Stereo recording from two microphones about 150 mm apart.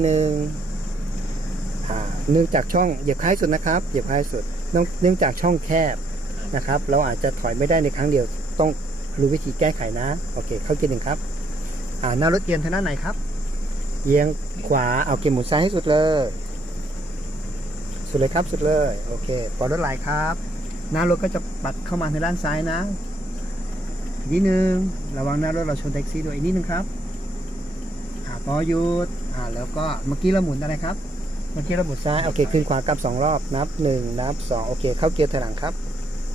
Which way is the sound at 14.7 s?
65° right (ahead or behind).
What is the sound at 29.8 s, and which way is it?
Speech, 35° left (ahead or behind).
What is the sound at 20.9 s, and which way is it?
Speech, 5° right (ahead or behind).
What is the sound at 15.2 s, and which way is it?
Speech, 40° right (ahead or behind).